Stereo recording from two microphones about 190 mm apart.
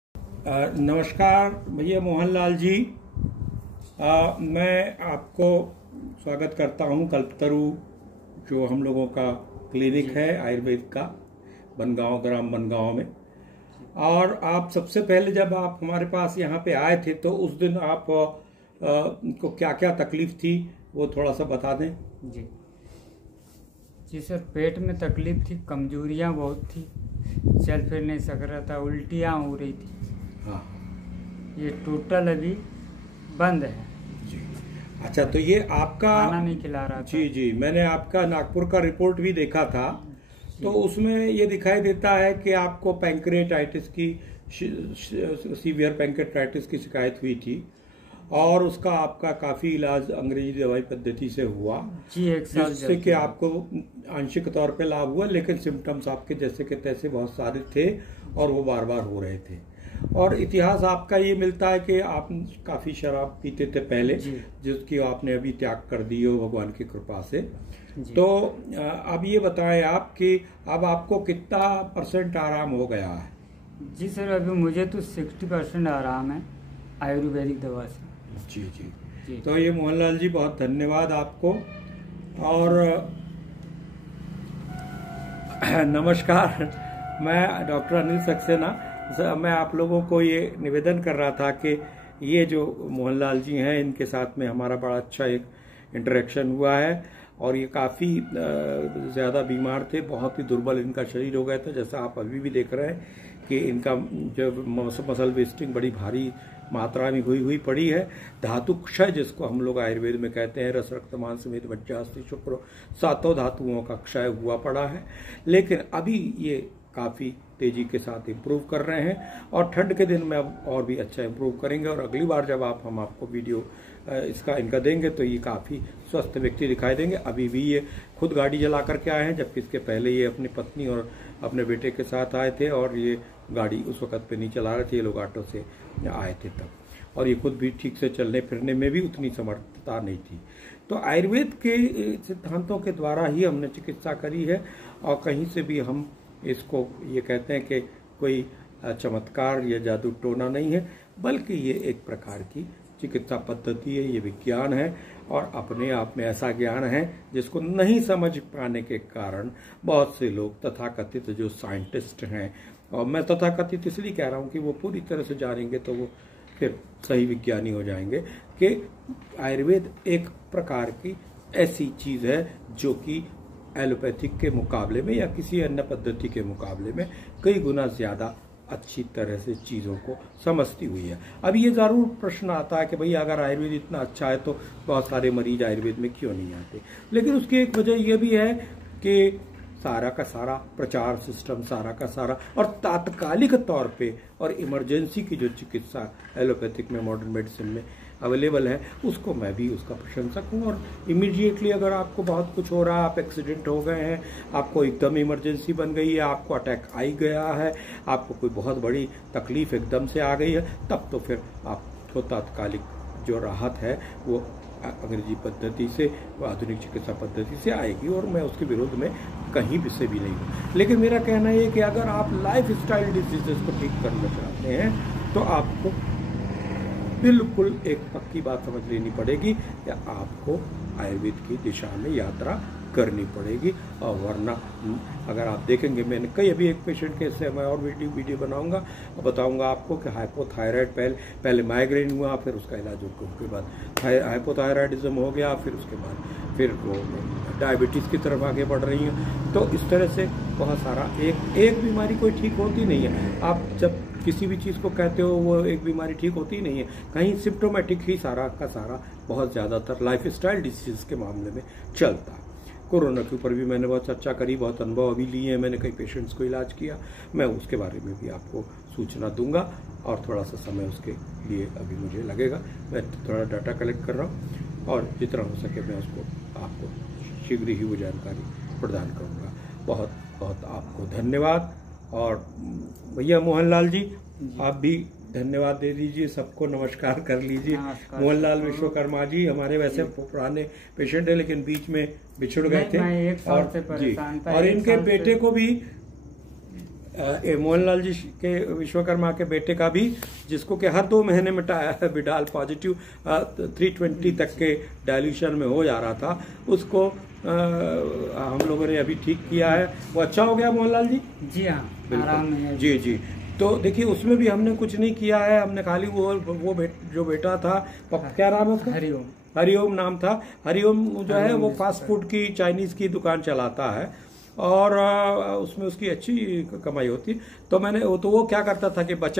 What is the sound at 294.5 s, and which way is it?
A man's voice, 55° right (ahead or behind).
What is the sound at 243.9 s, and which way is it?
Speech, 10° left (ahead or behind).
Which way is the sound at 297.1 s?
30° right (ahead or behind).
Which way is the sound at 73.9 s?
Centre (ahead or behind).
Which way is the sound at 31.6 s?
5° left (ahead or behind).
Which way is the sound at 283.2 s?
10° left (ahead or behind).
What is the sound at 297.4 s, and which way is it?
Speech, 10° right (ahead or behind).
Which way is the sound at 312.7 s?
5° left (ahead or behind).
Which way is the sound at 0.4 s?
50° right (ahead or behind).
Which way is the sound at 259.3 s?
10° left (ahead or behind).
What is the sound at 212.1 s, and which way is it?
A man's voice, 10° left (ahead or behind).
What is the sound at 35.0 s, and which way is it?
Speech, 55° right (ahead or behind).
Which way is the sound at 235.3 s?
10° left (ahead or behind).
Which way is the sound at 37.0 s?
55° right (ahead or behind).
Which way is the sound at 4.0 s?
50° right (ahead or behind).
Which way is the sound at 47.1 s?
55° right (ahead or behind).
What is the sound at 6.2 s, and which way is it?
Speech, 55° right (ahead or behind).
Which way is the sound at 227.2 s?
10° left (ahead or behind).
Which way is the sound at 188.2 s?
10° left (ahead or behind).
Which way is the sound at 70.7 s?
55° right (ahead or behind).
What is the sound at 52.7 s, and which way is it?
Speech, 55° right (ahead or behind).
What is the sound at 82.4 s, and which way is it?
Speech, 55° right (ahead or behind).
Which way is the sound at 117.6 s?
10° left (ahead or behind).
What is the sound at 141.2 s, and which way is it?
Speech, 10° left (ahead or behind).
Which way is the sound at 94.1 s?
10° left (ahead or behind).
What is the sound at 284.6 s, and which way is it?
A man's voice, 45° right (ahead or behind).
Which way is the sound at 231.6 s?
10° left (ahead or behind).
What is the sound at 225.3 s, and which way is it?
Speech, 5° left (ahead or behind).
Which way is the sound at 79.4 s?
55° right (ahead or behind).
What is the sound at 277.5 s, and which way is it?
A man's voice, 10° left (ahead or behind).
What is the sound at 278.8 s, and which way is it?
A man's voice, 10° left (ahead or behind).